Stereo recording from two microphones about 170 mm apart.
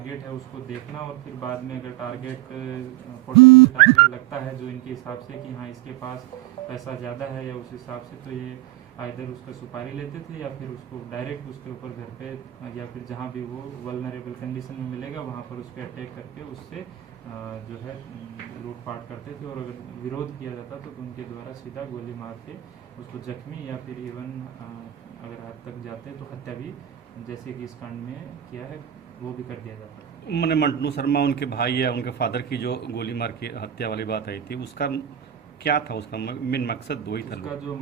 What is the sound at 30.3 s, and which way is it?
A man's voice, 75° left (ahead or behind).